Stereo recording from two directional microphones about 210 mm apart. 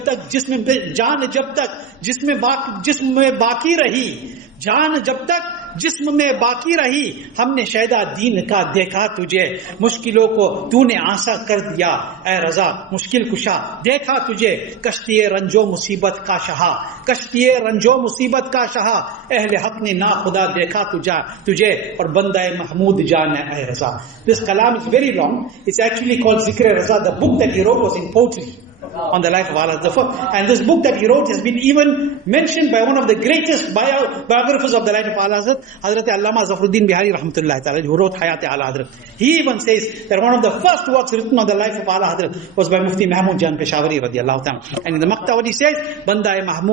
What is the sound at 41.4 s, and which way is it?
A man's voice, 35° right (ahead or behind).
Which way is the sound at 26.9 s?
35° right (ahead or behind).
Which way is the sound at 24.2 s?
35° right (ahead or behind).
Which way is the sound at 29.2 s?
40° right (ahead or behind).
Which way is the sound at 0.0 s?
35° right (ahead or behind).